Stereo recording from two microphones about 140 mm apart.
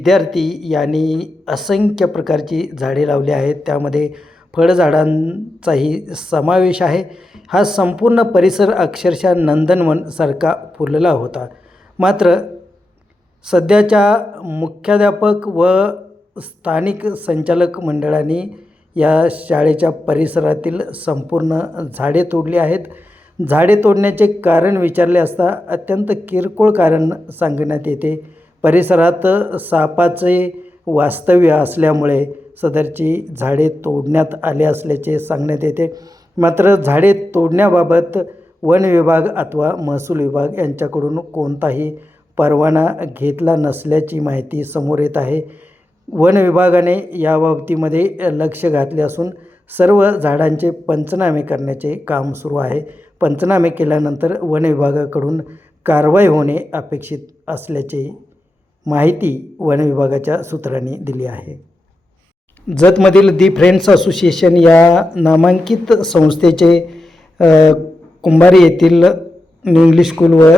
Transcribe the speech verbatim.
विद्यार्थी यांनी असंख्य प्रकारची झाडे लावली आहेत, त्यामध्ये फळझाडांचाही समावेश आहे. हा संपूर्ण परिसर अक्षरशः नंदनवनसारखा फुललेला होता. मात्र सध्याच्या मुख्याध्यापक व स्थानिक संचालक मंडळांनी या शाळेच्या परिसरातील संपूर्ण झाडे तोडली आहेत. झाडे तोडण्याचे कारण विचारले असता अत्यंत किरकोळ कारण सांगण्यात येते. परिसरात सापाचे वास्तव्य असल्यामुळे सदरची झाडे तोडण्यात आले असल्याचे सांगण्यात येते. मात्र झाडे तोडण्याबाबत वन विभाग अथवा महसूल विभाग यांच्याकडून कोणताही परवाना घेतला नसल्याची माहिती समोर येत आहे. वन विभागाने या बाबतीमध्ये लक्ष घातले असून सर्व झाडांचे पंचनामे करण्याचे काम सुरू आहे. पंचनामे केल्यानंतर वन विभागाकडून कारवाई होणे अपेक्षित असल्याची माहिती वन विभागाच्या सूत्रांनी दिली आहे. जतमधील दी फ्रेंड्स असोसिएशन या नामांकित संस्थेचे कुंभारी येथील इंग्लिश स्कूल व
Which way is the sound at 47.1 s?
15° right (ahead or behind).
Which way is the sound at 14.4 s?
15° right (ahead or behind).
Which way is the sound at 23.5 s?
15° right (ahead or behind).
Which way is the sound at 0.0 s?
Centre (ahead or behind).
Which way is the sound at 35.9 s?
25° right (ahead or behind).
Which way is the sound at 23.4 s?
25° right (ahead or behind).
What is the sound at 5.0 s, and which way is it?
Speech, 15° right (ahead or behind).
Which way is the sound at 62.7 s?
5° left (ahead or behind).